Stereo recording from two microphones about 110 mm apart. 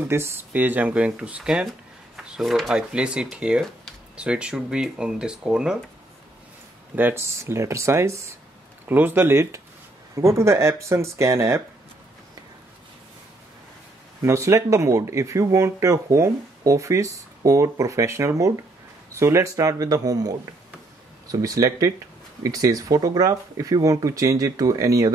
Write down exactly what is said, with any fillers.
This page I'm going to scan, so I place it here, so it should be on this corner. That's letter size. Close the lid. Go to the Epson Scan app. Now select the mode. If you want a home, office or professional mode, so let's start with the home mode. So we select it. It says photograph. If you want to change it to any other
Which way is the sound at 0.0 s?
20° right (ahead or behind).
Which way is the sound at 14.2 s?
25° right (ahead or behind).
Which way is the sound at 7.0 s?
20° right (ahead or behind).